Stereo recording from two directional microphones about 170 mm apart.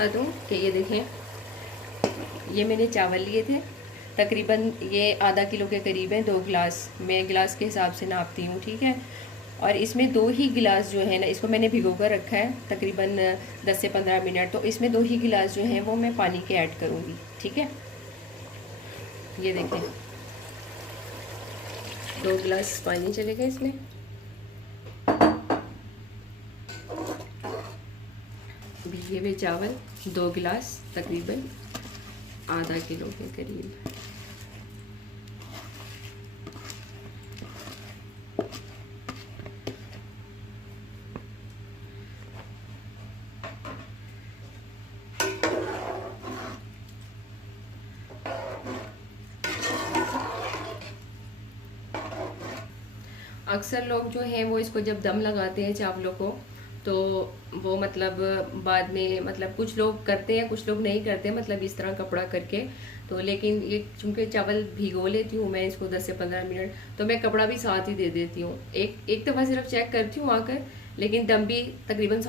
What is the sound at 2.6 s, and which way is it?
A woman's voice, 50° left (ahead or behind).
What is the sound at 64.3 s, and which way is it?
Speech, 65° left (ahead or behind).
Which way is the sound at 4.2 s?
50° left (ahead or behind).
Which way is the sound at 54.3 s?
65° left (ahead or behind).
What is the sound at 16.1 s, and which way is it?
A woman's voice, 50° left (ahead or behind).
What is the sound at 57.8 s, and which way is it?
Speech, 65° left (ahead or behind).